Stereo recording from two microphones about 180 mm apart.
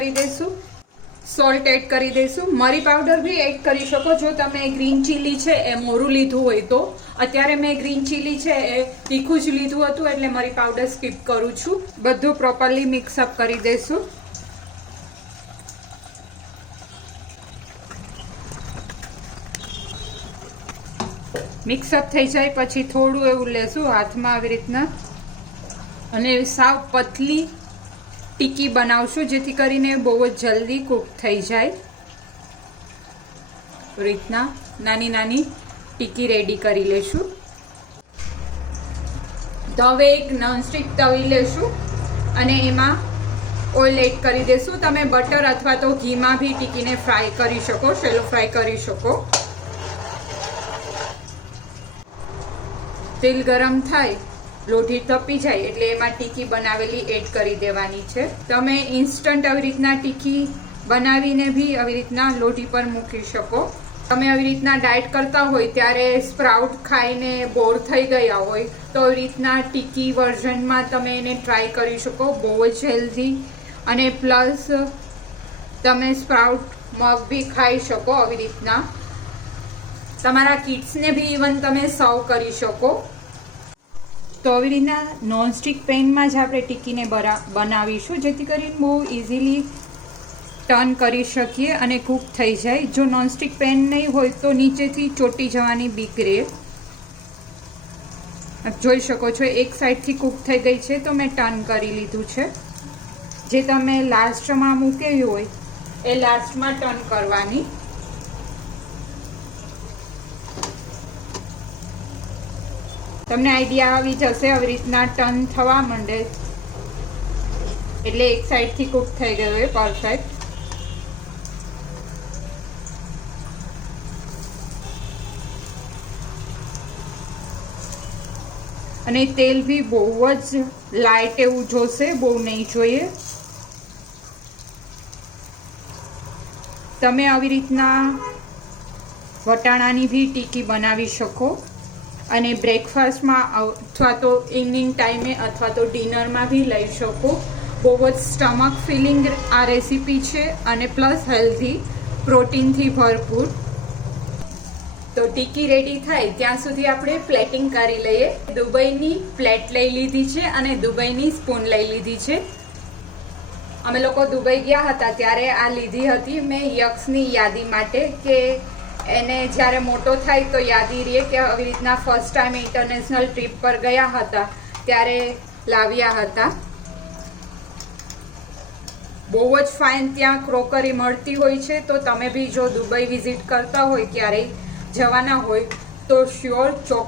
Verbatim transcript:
કરી દઈશું, salt add કરી દઈશું, મરી પાવડર બી એડ કરી શકો જો તમે ગ્રીન ચીલી છે એ મોરું લીધું હોય તો. અત્યારે મેં ગ્રીન ચીલી છે એ તીખું જ લીધું હતું એટલે મરી પાવડર સ્કીપ કરું છું. બધું પ્રોપરલી મિક્સઅપ કરી દઈશું. મિક્સઅપ થઈ જાય પછી થોડું એવું લેશું હાથમાં આવી રીતના અને સાવ પતલી ટીકી બનાવશું જેથી કરીને બહુ જ જલ્દી કૂક થઈ જાય. રીતના નાની નાની ટીકી રેડી કરી લેશું. તો હવે એક નોનસ્ટિક તવી લેશું અને એમાં ઓઇલ એડ કરી દેશું. તમે બટર અથવા તો ઘીમાં બી ટીકીને ફ્રાય કરી શકો, શેલો ફ્રાય કરી શકો. તેલ ગરમ થાય, લોઢી તપી જાય એટલે એમાં ટીકી બનાવેલી એડ કરી દેવાની છે. તમે ઇન્સ્ટન્ટ આવી રીતના ટીકી બનાવીને બી આવી રીતના લોઢી પર મૂકી શકો. તમે આવી રીતના ડાયટ કરતા હોય ત્યારે સ્પ્રાઉટ ખાઈને બોર થઈ ગયા હોય તો આવી રીતના ટીકી વર્ઝનમાં તમે એને ટ્રાય કરી શકો. બહુ જ હેલ્ધી અને પ્લસ તમે સ્પ્રાઉટ મગ બી ખાઈ શકો. આવી રીતના તમારા કિડ્સને બી ઇવન તમે સર્વ કરી શકો. તો આવી રીતના નોનસ્ટિક પેનમાં જ આપણે ટીકીને બનાવીશું જેથી કરીને બહુ ઇઝીલી ટર્ન કરી શકીએ અને કૂક થઈ જાય. જો નોનસ્ટિક પેન નહીં હોય તો નીચેથી ચોટી જવાની બીક રહે. જોઈ શકો છો એક સાઈડથી કૂક થઈ ગઈ છે તો મેં ટર્ન કરી લીધું છે. જે તમે લાસ્ટમાં મૂકેલી હોય એ લાસ્ટમાં ટર્ન કરવાની. તમને આઈડિયા આવી જશે આવી રીતના ટર્ન થવા માંડે એટલે એક સાઈડથી કૂક થઈ ગયું હોય પરફેક્ટ. અને તેલ બી બહુ જ લાઇટ એવું જોશે, બહુ નહીં જોઈએ. તમે આવી રીતના વટાણાની બી ટીકી બનાવી શકો અને બ્રેકફાસ્ટમાં અથવા તો ઇવનિંગ ટાઈમે અથવા તો ડિનરમાં બી લઈ શકો. બહુ જ સ્ટમક ફિલિંગ આ રેસીપી છે અને પ્લસ હેલ્ધી, પ્રોટીનથી ભરપૂર. તો ટીકી રેડી થાય ત્યાં સુધી આપણે પ્લેટિંગ કરી લઈએ. દુબઈની પ્લેટ લઈ લીધી છે અને દુબઈની સ્પૂન લઈ લીધી છે. અમે લોકો દુબઈ ગયા હતા ત્યારે આ લીધી હતી મેં યક્ષની યાદી માટે કે એને જ્યારે મોટો થાય તો યાદી રહે કે આવી રીતના ફર્સ્ટ ટાઈમ ઇન્ટરનેશનલ ટ્રીપ પર ગયા હતા ત્યારે લાવ્યા હતા. બહુ જ ફાઇન ત્યાં ક્રોકરી મળતી હોય છે. તો તમે બી જો દુબઈ વિઝિટ કરતા હોય ક્યારેય જવાના હોય તો શ્યોર ચોક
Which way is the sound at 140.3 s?
50° right (ahead or behind).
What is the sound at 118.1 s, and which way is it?
A woman's voice, 40° right (ahead or behind).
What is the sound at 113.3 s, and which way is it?
A woman's voice, 45° right (ahead or behind).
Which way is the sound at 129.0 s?
50° right (ahead or behind).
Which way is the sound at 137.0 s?
50° right (ahead or behind).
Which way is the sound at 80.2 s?
70° right (ahead or behind).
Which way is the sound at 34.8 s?
65° right (ahead or behind).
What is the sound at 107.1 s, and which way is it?
A woman's voice, 60° right (ahead or behind).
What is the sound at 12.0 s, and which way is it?
A woman's voice, 50° right (ahead or behind).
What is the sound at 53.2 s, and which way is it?
A woman's voice, 75° right (ahead or behind).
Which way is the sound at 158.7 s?
75° right (ahead or behind).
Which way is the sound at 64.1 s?
70° right (ahead or behind).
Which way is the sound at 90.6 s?
55° right (ahead or behind).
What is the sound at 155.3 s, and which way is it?
A woman's voice, 65° right (ahead or behind).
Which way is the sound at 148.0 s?
70° right (ahead or behind).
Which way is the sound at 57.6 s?
65° right (ahead or behind).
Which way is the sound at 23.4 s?
55° right (ahead or behind).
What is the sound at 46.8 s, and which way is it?
A woman's voice, 75° right (ahead or behind).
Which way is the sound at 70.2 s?
70° right (ahead or behind).